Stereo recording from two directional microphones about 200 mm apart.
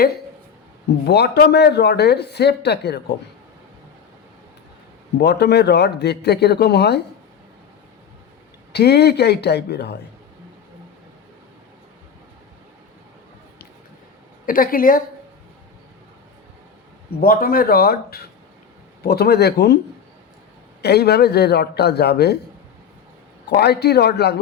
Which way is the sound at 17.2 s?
45° left (ahead or behind).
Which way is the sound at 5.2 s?
55° left (ahead or behind).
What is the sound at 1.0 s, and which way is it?
Speech, 55° left (ahead or behind).